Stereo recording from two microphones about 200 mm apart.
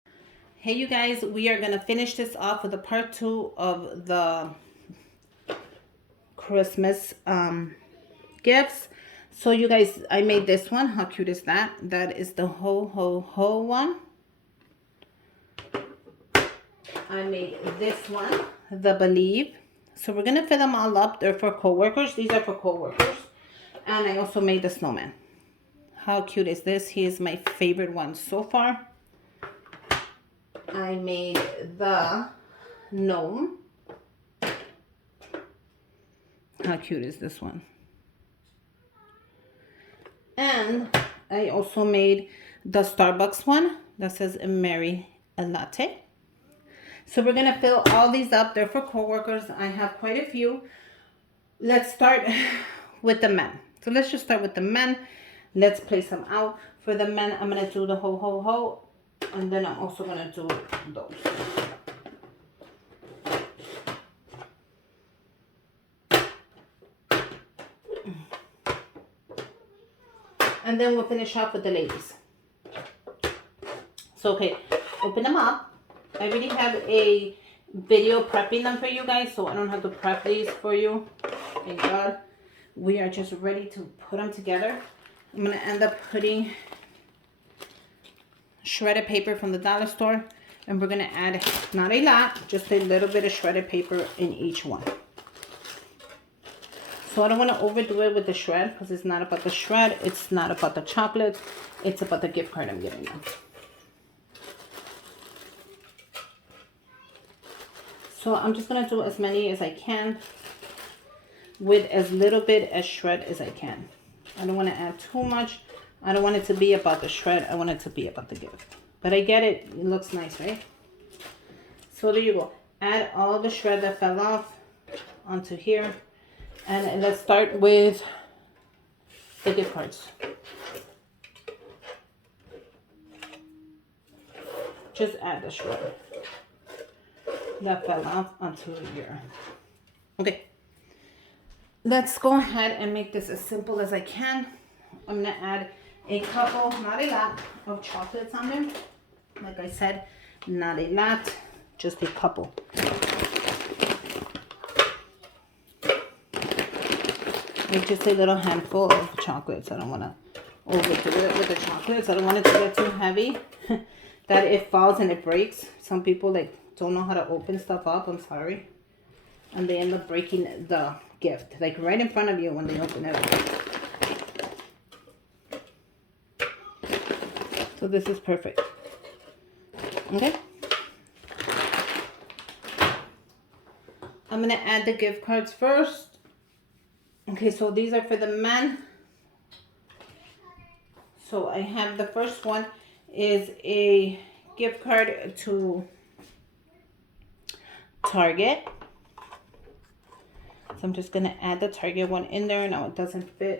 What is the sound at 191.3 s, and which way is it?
Speech, 30° left (ahead or behind).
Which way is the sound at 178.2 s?
40° left (ahead or behind).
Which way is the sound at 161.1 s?
55° left (ahead or behind).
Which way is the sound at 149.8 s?
60° left (ahead or behind).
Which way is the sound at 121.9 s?
50° left (ahead or behind).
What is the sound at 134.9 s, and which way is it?
Speech, 30° left (ahead or behind).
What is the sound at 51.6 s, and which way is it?
Speech, 55° left (ahead or behind).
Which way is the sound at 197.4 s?
40° left (ahead or behind).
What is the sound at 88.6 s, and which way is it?
Speech, 40° left (ahead or behind).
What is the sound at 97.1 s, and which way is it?
Speech, 40° left (ahead or behind).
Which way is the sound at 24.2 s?
45° left (ahead or behind).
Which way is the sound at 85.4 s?
45° left (ahead or behind).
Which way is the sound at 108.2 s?
30° left (ahead or behind).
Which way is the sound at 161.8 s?
40° left (ahead or behind).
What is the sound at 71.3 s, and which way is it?
Speech, 35° left (ahead or behind).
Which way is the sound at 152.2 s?
40° left (ahead or behind).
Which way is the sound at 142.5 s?
25° right (ahead or behind).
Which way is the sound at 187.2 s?
60° left (ahead or behind).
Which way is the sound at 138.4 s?
35° left (ahead or behind).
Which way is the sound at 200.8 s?
35° left (ahead or behind).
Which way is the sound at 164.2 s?
45° left (ahead or behind).